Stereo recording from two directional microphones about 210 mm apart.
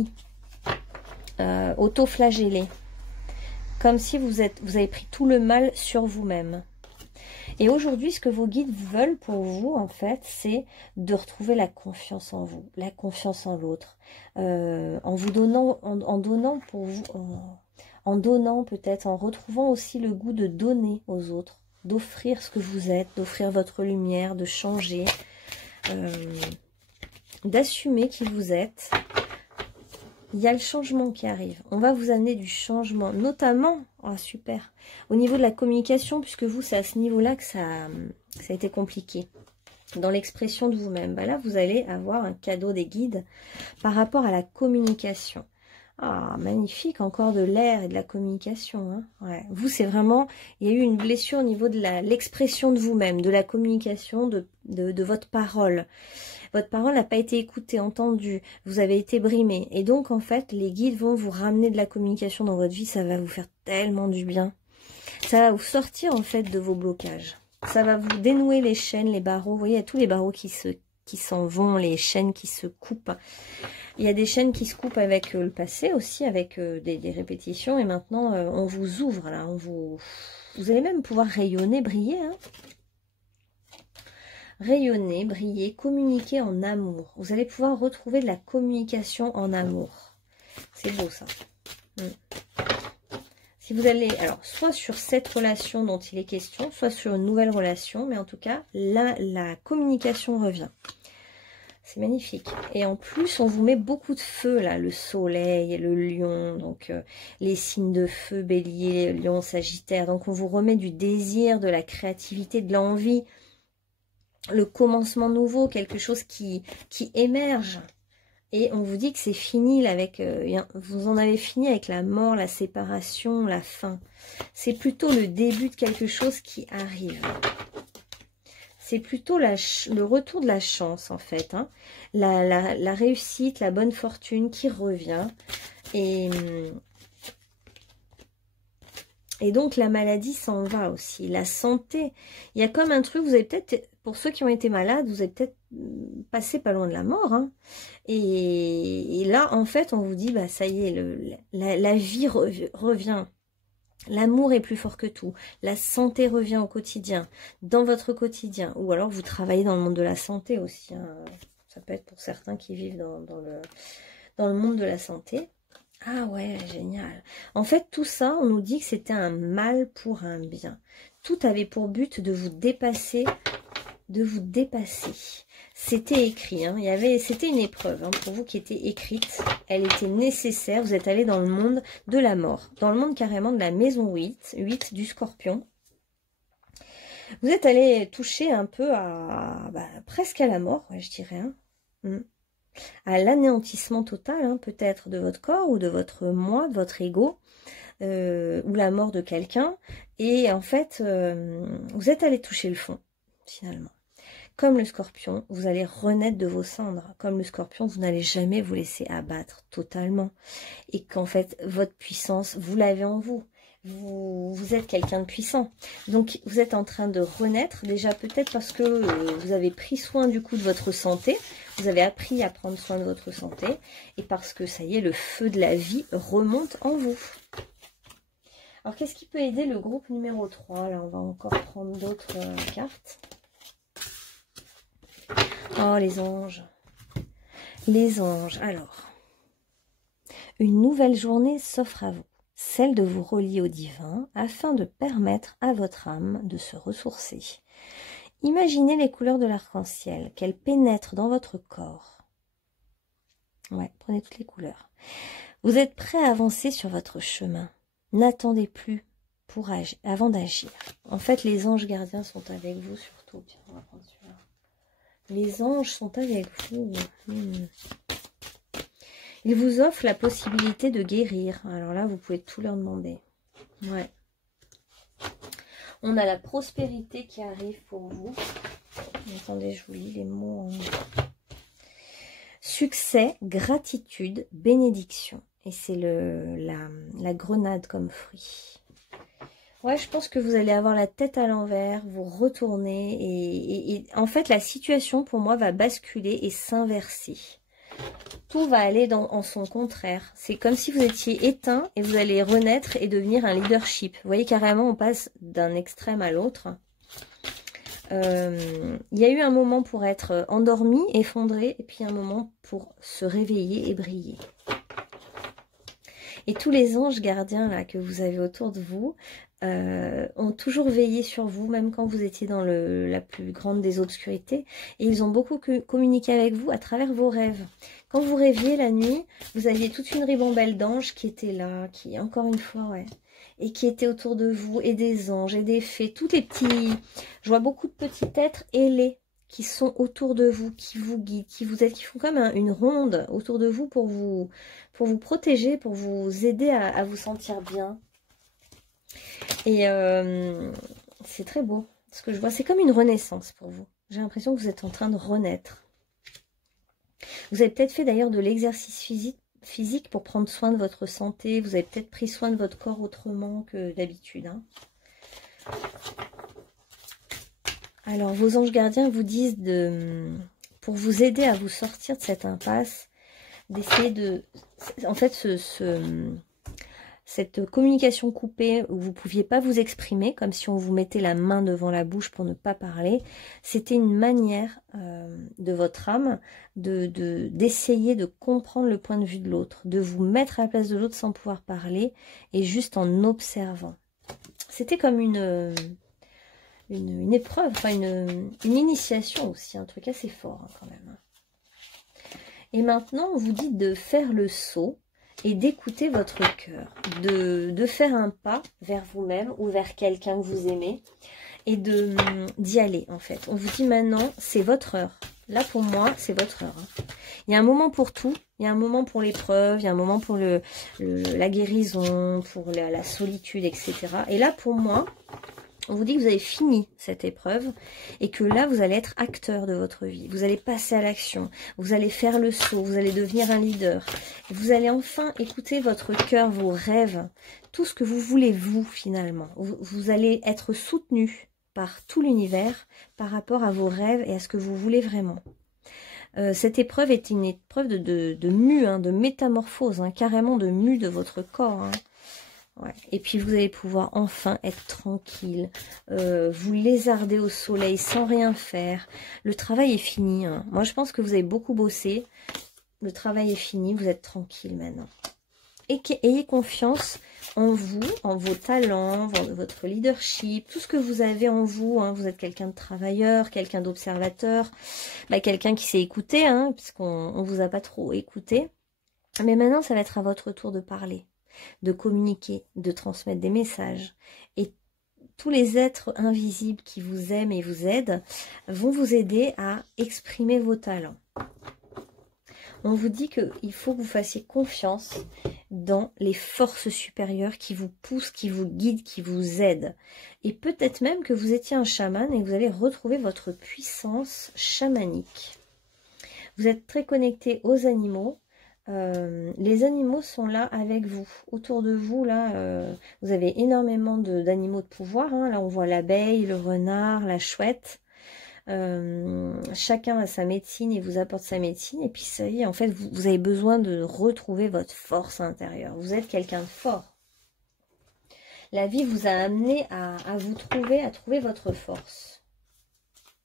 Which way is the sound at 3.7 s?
40° left (ahead or behind).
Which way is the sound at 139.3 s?
45° left (ahead or behind).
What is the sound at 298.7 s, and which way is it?
Speech, 40° left (ahead or behind).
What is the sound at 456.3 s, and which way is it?
Speech, 45° left (ahead or behind).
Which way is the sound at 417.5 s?
45° left (ahead or behind).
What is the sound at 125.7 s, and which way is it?
Speech, 45° left (ahead or behind).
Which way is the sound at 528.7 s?
45° left (ahead or behind).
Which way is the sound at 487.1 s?
45° left (ahead or behind).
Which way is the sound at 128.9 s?
45° left (ahead or behind).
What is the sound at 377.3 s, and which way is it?
Speech, 40° left (ahead or behind).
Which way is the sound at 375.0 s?
45° left (ahead or behind).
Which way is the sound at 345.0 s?
45° left (ahead or behind).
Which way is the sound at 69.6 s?
40° left (ahead or behind).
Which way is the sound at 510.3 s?
45° left (ahead or behind).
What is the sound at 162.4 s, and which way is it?
Speech, 45° left (ahead or behind).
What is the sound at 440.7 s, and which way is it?
Speech, 45° left (ahead or behind).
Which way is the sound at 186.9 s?
45° left (ahead or behind).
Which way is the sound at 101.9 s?
45° left (ahead or behind).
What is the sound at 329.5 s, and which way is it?
Speech, 45° left (ahead or behind).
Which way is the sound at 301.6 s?
50° left (ahead or behind).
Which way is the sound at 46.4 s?
45° left (ahead or behind).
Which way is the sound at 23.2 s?
45° left (ahead or behind).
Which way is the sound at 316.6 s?
45° left (ahead or behind).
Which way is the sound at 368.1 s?
45° left (ahead or behind).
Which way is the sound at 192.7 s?
45° left (ahead or behind).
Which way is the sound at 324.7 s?
45° left (ahead or behind).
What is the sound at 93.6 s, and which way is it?
Speech, 45° left (ahead or behind).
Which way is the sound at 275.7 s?
45° left (ahead or behind).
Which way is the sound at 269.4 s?
45° left (ahead or behind).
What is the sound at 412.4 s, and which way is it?
Speech, 45° left (ahead or behind).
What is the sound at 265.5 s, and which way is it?
Speech, 45° left (ahead or behind).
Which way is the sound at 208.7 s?
45° left (ahead or behind).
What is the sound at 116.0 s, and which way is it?
Speech, 45° left (ahead or behind).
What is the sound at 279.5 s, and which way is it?
Speech, 40° left (ahead or behind).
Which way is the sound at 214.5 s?
45° left (ahead or behind).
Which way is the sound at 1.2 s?
45° left (ahead or behind).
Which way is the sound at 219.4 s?
45° left (ahead or behind).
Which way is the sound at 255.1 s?
40° left (ahead or behind).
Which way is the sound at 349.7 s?
45° left (ahead or behind).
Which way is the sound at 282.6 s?
45° left (ahead or behind).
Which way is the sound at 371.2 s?
45° left (ahead or behind).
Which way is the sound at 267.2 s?
25° left (ahead or behind).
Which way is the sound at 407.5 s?
45° left (ahead or behind).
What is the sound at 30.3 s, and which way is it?
Speech, 45° left (ahead or behind).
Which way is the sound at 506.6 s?
45° left (ahead or behind).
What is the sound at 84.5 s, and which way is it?
Speech, 45° left (ahead or behind).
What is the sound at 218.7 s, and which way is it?
Speech, 20° left (ahead or behind).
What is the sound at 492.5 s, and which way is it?
Speech, 45° left (ahead or behind).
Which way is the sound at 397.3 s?
45° left (ahead or behind).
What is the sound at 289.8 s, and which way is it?
Speech, 45° left (ahead or behind).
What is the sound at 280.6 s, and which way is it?
Speech, 30° left (ahead or behind).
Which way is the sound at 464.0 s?
45° left (ahead or behind).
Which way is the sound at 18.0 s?
40° left (ahead or behind).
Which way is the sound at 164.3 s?
45° left (ahead or behind).